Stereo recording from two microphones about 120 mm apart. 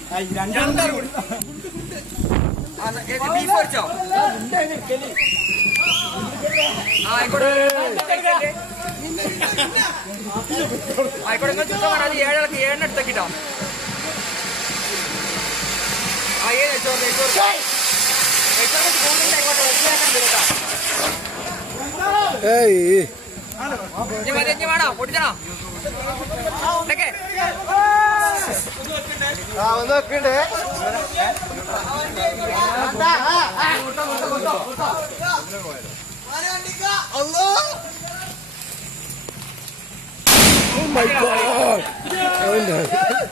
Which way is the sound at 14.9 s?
Centre (ahead or behind).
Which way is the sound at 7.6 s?
50° right (ahead or behind).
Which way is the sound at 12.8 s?
Centre (ahead or behind).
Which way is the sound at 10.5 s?
50° right (ahead or behind).